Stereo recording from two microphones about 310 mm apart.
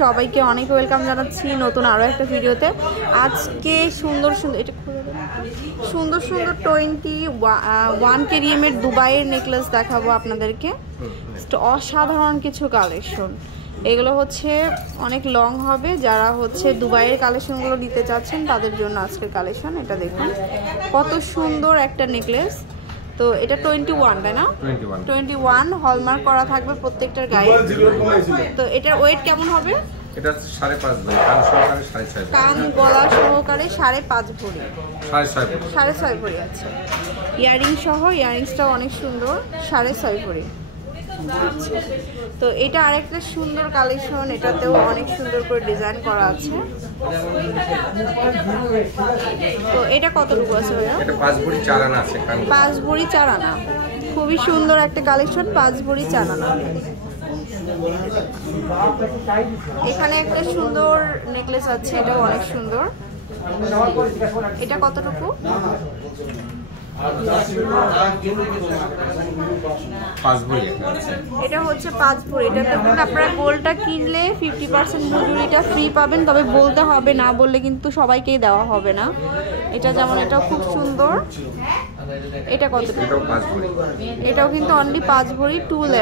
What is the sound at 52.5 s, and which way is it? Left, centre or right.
A woman's voice, centre.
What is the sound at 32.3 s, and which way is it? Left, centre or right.
A woman's voice, centre.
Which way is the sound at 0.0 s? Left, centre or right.
Centre.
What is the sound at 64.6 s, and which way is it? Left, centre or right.
A woman's voice, centre.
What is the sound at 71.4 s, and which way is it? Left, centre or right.
A woman's voice, centre.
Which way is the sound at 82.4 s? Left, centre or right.
Centre.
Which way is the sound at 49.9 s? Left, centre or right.
Centre.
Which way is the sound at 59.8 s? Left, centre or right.
Centre.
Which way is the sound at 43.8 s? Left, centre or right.
Centre.